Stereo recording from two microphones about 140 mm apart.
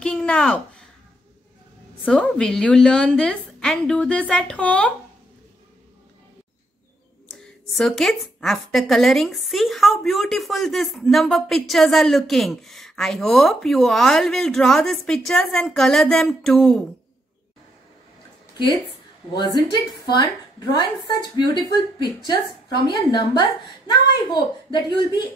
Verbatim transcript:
now. So, will you learn this and do this at home? So kids, after coloring, see how beautiful this number pictures are looking. I hope you all will draw these pictures and color them too. Kids, wasn't it fun drawing such beautiful pictures from your numbers? Now I hope that you will be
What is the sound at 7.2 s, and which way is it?
A woman's voice, 5° left (ahead or behind).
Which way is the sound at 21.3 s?
30° left (ahead or behind).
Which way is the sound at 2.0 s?
5° left (ahead or behind).